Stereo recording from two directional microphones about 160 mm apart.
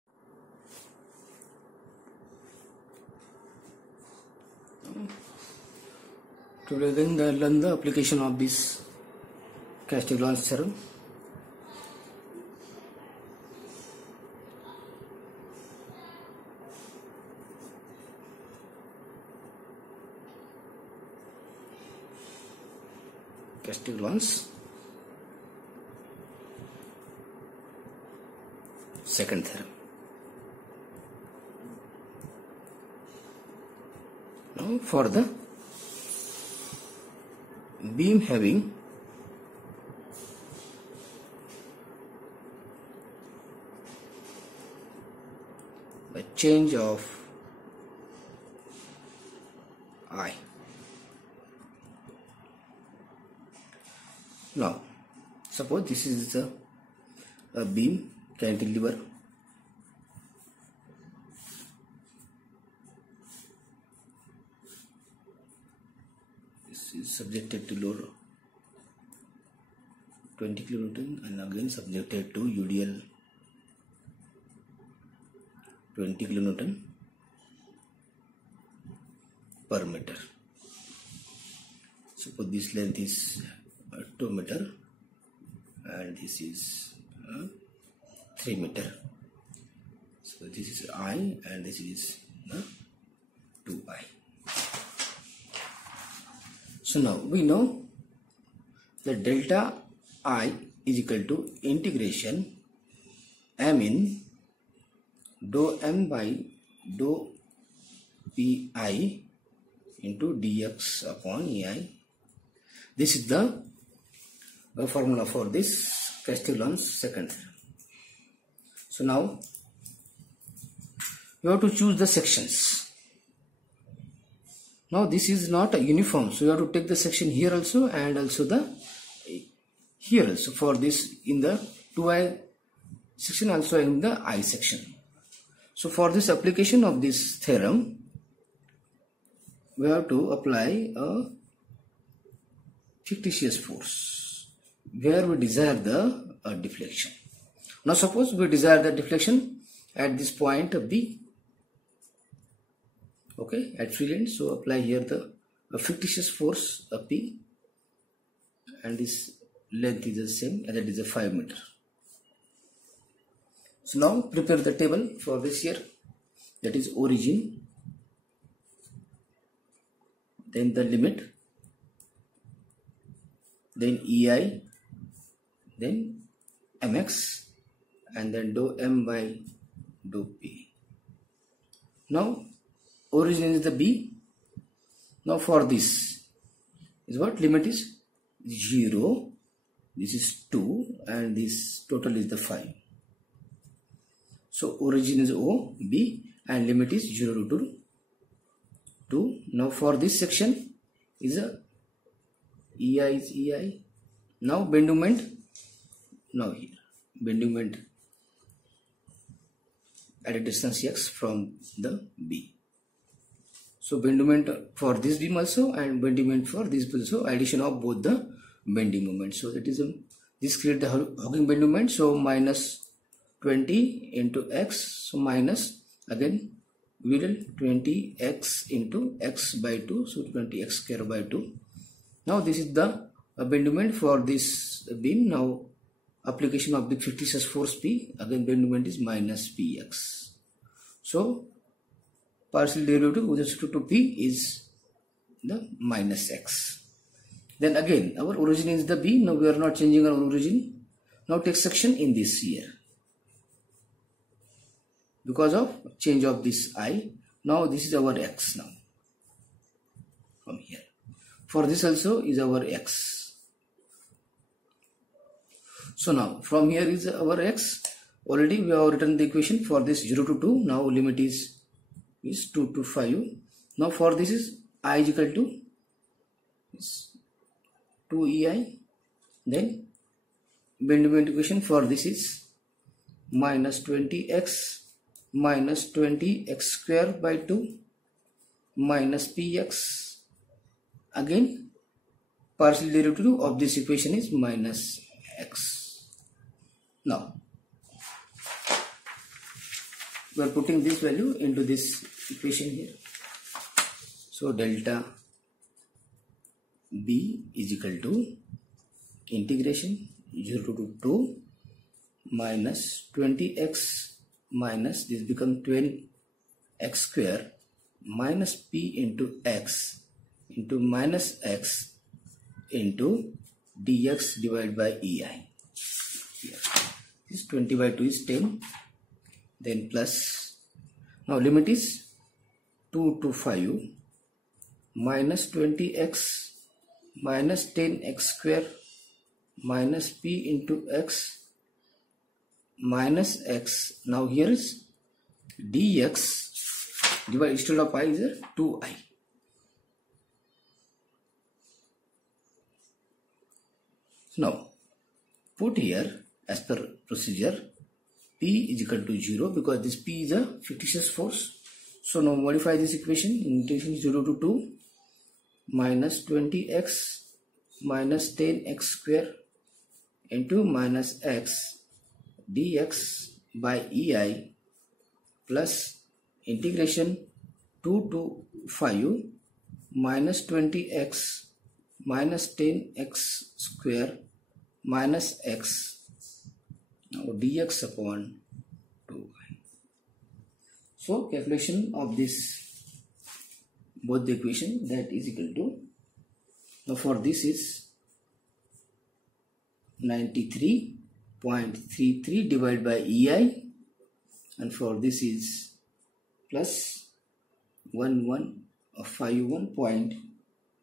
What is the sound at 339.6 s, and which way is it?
Speech, 5° right (ahead or behind).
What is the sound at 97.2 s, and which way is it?
Speech, 20° left (ahead or behind).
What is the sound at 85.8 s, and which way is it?
Speech, 10° right (ahead or behind).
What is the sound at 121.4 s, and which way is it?
Speech, 5° left (ahead or behind).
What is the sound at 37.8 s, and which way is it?
Speech, 10° right (ahead or behind).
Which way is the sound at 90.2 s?
10° right (ahead or behind).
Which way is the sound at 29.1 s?
10° right (ahead or behind).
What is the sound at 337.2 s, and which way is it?
Speech, 10° right (ahead or behind).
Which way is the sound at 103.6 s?
Centre (ahead or behind).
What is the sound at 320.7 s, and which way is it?
Speech, 10° right (ahead or behind).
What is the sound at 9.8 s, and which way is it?
Speech, 10° right (ahead or behind).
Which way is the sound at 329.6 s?
Centre (ahead or behind).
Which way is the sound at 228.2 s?
Centre (ahead or behind).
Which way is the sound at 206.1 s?
10° left (ahead or behind).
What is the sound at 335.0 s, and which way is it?
Speech, 10° right (ahead or behind).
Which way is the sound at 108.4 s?
5° left (ahead or behind).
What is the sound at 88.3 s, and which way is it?
Speech, 10° right (ahead or behind).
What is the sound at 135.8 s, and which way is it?
Speech, 5° right (ahead or behind).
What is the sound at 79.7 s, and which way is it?
Speech, 10° right (ahead or behind).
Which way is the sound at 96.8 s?
35° left (ahead or behind).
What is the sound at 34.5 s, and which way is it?
A man's voice, 10° right (ahead or behind).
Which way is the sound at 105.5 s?
Centre (ahead or behind).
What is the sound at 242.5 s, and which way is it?
Speech, 5° left (ahead or behind).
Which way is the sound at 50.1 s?
5° right (ahead or behind).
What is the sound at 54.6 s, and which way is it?
Speech, 5° right (ahead or behind).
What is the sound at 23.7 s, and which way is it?
Speech, 5° right (ahead or behind).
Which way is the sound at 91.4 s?
10° right (ahead or behind).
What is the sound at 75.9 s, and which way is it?
Speech, 10° right (ahead or behind).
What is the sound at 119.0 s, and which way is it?
Speech, 10° left (ahead or behind).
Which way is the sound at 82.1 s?
10° right (ahead or behind).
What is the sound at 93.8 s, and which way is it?
Speech, 5° left (ahead or behind).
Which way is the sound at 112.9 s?
Centre (ahead or behind).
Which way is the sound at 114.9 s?
15° left (ahead or behind).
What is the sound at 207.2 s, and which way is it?
Speech, 5° left (ahead or behind).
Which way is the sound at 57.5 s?
15° right (ahead or behind).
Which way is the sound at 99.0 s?
Centre (ahead or behind).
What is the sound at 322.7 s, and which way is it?
Speech, 10° right (ahead or behind).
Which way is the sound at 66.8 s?
10° right (ahead or behind).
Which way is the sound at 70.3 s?
10° right (ahead or behind).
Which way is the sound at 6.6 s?
Centre (ahead or behind).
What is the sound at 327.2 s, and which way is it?
Speech, 10° left (ahead or behind).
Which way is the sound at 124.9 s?
5° left (ahead or behind).